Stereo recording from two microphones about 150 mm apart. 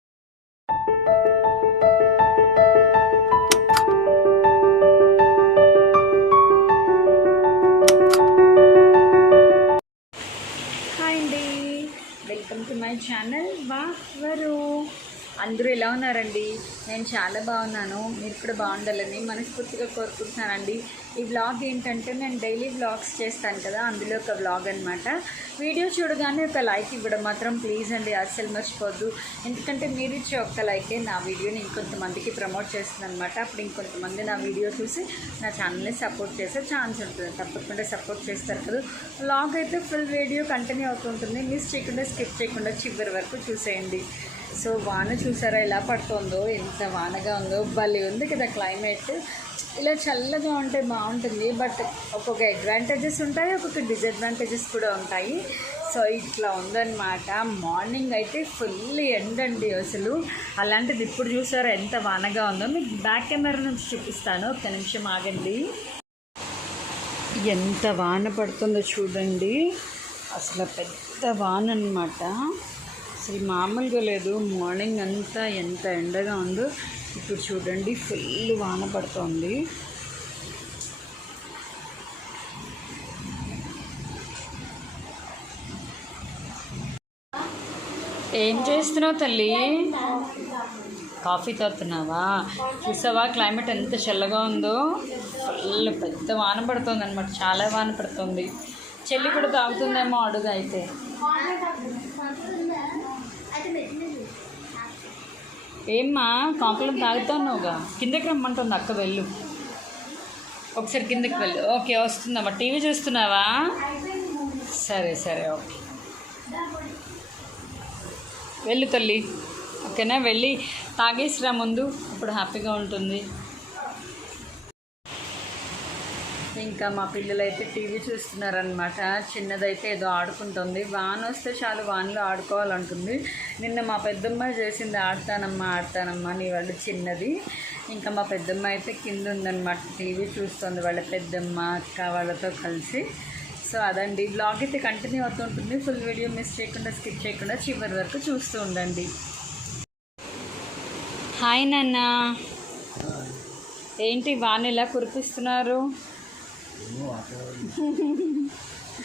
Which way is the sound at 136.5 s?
10° left (ahead or behind).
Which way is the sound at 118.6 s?
5° right (ahead or behind).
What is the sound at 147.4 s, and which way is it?
Speech, 5° left (ahead or behind).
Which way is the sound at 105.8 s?
10° left (ahead or behind).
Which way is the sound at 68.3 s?
10° right (ahead or behind).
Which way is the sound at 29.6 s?
10° left (ahead or behind).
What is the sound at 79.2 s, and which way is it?
A woman's voice, 5° left (ahead or behind).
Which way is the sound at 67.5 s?
10° right (ahead or behind).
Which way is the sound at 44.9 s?
15° left (ahead or behind).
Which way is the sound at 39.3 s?
10° left (ahead or behind).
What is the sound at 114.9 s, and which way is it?
A woman's voice, centre (ahead or behind).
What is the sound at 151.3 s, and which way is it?
Speech, centre (ahead or behind).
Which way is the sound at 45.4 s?
20° left (ahead or behind).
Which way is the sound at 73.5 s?
10° right (ahead or behind).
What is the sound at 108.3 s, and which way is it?
A woman's voice, 15° left (ahead or behind).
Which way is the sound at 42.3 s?
10° left (ahead or behind).